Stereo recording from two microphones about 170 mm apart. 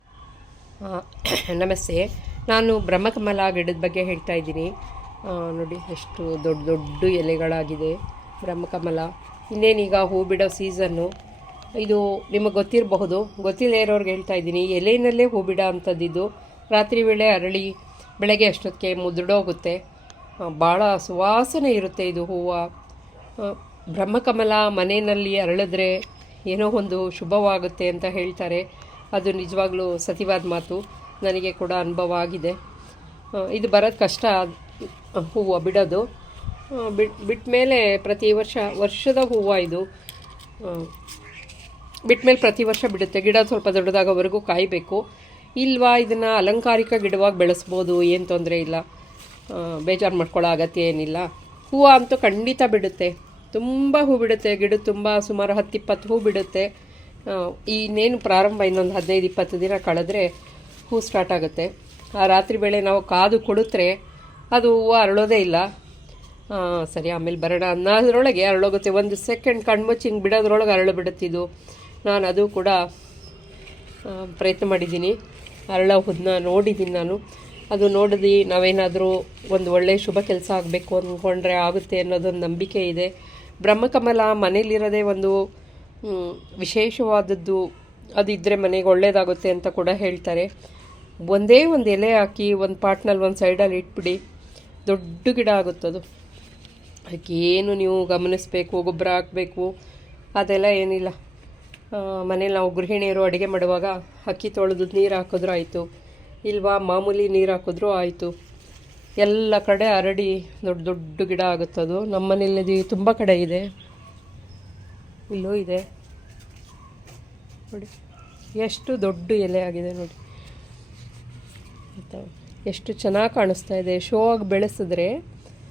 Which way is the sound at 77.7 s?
5° left (ahead or behind).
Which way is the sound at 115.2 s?
10° right (ahead or behind).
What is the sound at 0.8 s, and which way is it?
Speech, centre (ahead or behind).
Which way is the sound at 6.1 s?
Centre (ahead or behind).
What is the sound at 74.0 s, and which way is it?
Speech, centre (ahead or behind).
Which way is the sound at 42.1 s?
5° right (ahead or behind).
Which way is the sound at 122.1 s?
Centre (ahead or behind).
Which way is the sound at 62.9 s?
5° right (ahead or behind).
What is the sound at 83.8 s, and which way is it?
A man's voice, centre (ahead or behind).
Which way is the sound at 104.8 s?
5° right (ahead or behind).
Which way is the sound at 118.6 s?
5° right (ahead or behind).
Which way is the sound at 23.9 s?
Centre (ahead or behind).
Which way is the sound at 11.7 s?
5° right (ahead or behind).